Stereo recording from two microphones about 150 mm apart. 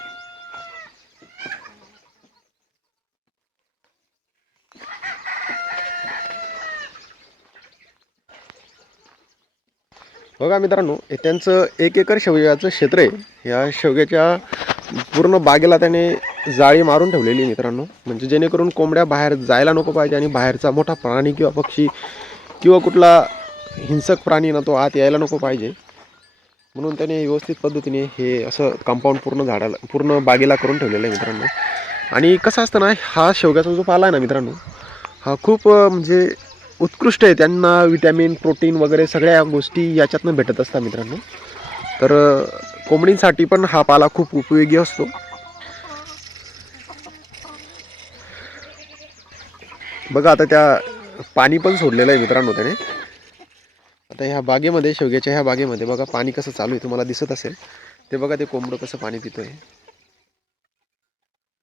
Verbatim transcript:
बघा मित्रांनो, हे त्यांचं एक एकर शेवग्याचं क्षेत्र आहे. या शेवग्याच्या पूर्ण बागेला त्याने जाळी मारून ठेवलेली मित्रांनो, म्हणजे जेणेकरून कोंबड्या बाहेर जायला नको पाहिजे आणि बाहेरचा मोठा प्राणी किंवा पक्षी किंवा कुठला हिंसक प्राणी ना तो आत यायला नको पाहिजे, म्हणून त्याने व्यवस्थित पद्धतीने हे असं कंपाऊंड पूर्ण झाडाला पूर्ण बागेला करून ठेवलेलं आहे मित्रांनो. आणि कसं असतं ना, हा शेवग्याचा जो पाला आहे ना मित्रांनो, हा खूप म्हणजे उत्कृष्ट आहे. त्यांना विटॅमिन प्रोटीन वगैरे सगळ्या गोष्टी याच्यातनं भेटत असतात मित्रांनो. तर कोंबडींसाठी पण हा पाला खूप उपयोगी असतो. बघा आता त्या पाणी पण सोडलेलं आहे मित्रांनो त्याने. आता ह्या बागेमध्ये शेवग्याच्या ह्या बागेमध्ये बघा पाणी कसं चालू आहे, तुम्हाला दिसत असेल ते. बघा ते कोंबडं कसं पाणी पितोय.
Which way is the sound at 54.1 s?
35° left (ahead or behind).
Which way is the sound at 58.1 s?
5° left (ahead or behind).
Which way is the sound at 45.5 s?
10° left (ahead or behind).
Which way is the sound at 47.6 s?
30° right (ahead or behind).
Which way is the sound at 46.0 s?
25° left (ahead or behind).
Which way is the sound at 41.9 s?
10° left (ahead or behind).